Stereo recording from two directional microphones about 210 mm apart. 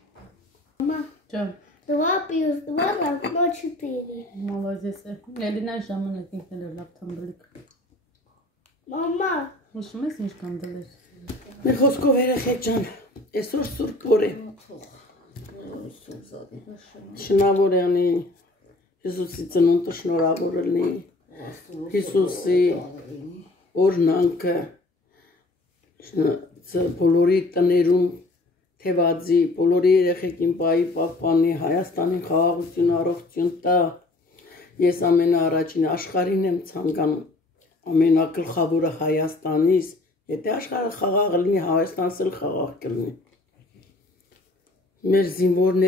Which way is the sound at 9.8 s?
Centre (ahead or behind).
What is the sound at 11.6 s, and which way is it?
Speech, 45° left (ahead or behind).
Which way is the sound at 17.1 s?
45° left (ahead or behind).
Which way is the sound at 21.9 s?
45° left (ahead or behind).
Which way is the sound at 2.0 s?
35° left (ahead or behind).